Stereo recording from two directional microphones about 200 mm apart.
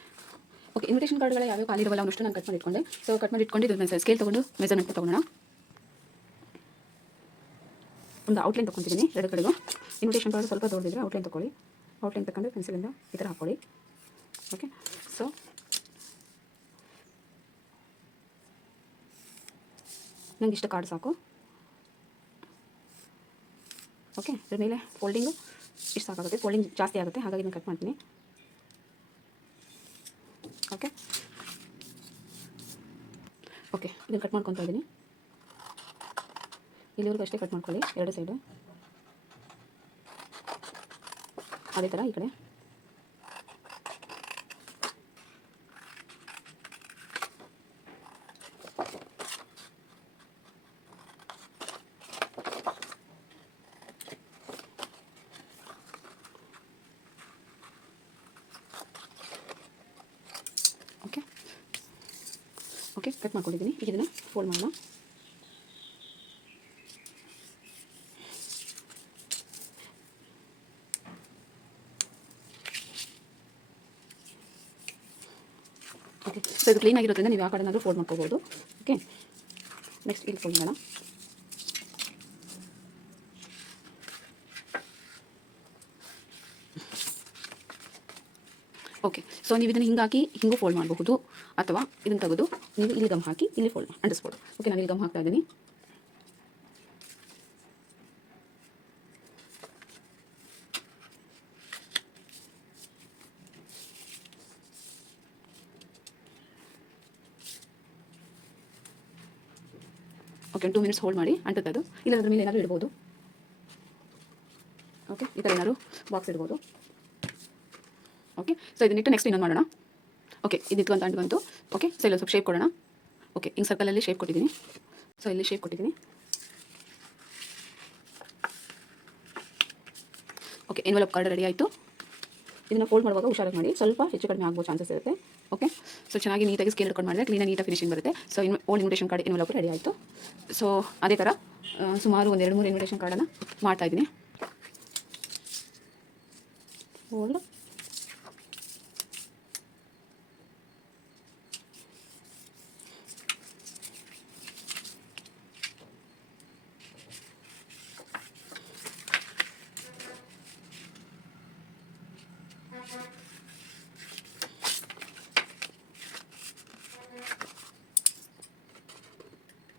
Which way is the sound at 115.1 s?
20° right (ahead or behind).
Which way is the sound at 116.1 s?
15° left (ahead or behind).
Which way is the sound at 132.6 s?
25° right (ahead or behind).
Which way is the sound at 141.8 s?
40° left (ahead or behind).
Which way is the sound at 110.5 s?
Centre (ahead or behind).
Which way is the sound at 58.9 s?
5° right (ahead or behind).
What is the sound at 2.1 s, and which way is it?
Speech, 20° right (ahead or behind).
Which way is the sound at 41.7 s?
20° right (ahead or behind).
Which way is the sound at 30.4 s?
Centre (ahead or behind).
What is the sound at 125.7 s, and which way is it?
Speech, 15° right (ahead or behind).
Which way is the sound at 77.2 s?
20° right (ahead or behind).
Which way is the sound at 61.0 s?
5° right (ahead or behind).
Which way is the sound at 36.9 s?
20° right (ahead or behind).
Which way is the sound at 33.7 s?
20° right (ahead or behind).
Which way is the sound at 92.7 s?
15° right (ahead or behind).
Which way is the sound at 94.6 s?
25° left (ahead or behind).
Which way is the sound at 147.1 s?
30° right (ahead or behind).